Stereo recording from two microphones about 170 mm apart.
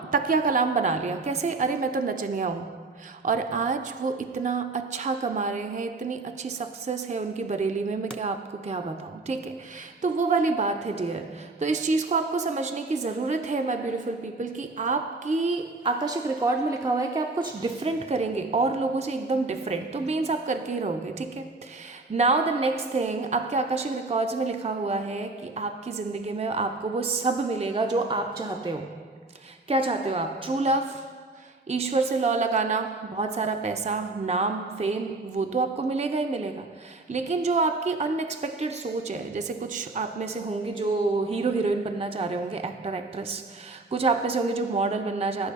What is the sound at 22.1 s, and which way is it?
A woman's voice, 40° right (ahead or behind).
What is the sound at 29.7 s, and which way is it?
A woman's voice, 35° right (ahead or behind).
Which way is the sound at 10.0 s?
45° right (ahead or behind).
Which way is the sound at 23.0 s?
45° right (ahead or behind).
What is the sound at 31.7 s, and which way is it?
A woman's voice, 40° right (ahead or behind).